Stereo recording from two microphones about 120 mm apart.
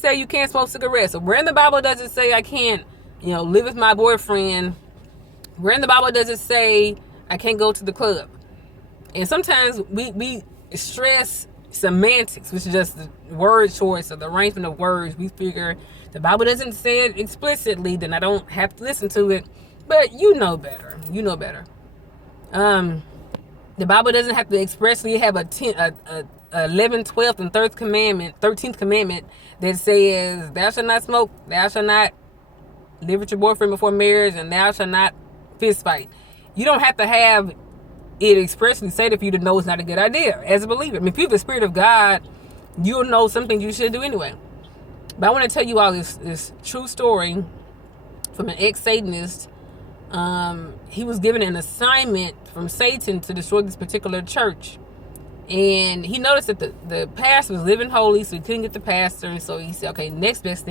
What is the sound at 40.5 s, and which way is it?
Speech, 20° left (ahead or behind).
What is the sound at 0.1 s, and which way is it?
Speech, 40° left (ahead or behind).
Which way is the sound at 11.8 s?
35° left (ahead or behind).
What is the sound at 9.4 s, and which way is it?
Speech, 50° left (ahead or behind).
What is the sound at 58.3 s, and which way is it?
Speech, 30° left (ahead or behind).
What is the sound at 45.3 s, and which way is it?
Speech, 35° left (ahead or behind).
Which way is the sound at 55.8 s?
35° left (ahead or behind).